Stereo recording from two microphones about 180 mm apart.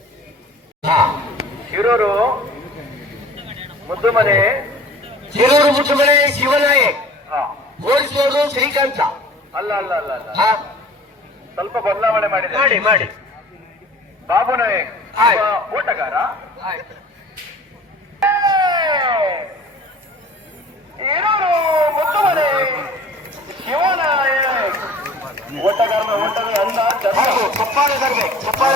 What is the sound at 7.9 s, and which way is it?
A man's voice, 25° right (ahead or behind).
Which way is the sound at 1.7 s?
20° right (ahead or behind).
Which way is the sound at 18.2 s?
20° right (ahead or behind).